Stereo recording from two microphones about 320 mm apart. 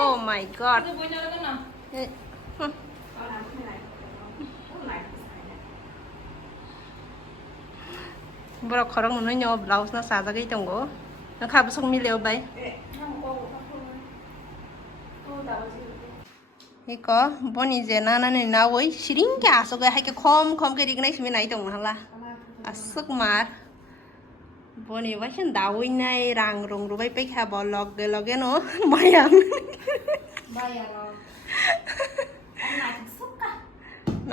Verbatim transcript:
O my god Bro khorong nó nyo blouse nó xả ra cái chồng gỗ nó khá bớt xong mi liều bay cái có bọn này giờ na này nào với xính cả số cái hai cái khom khom cái đi cái này xí này chồng hả à sức mà bọn này vẫn chân đào in này ràng rùng rồi bay bay hà bỏ lọt cái lọt cái nó bay à bay à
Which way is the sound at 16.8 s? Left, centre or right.
Centre.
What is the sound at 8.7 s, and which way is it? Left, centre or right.
A woman's voice, centre.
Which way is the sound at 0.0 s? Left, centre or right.
Centre.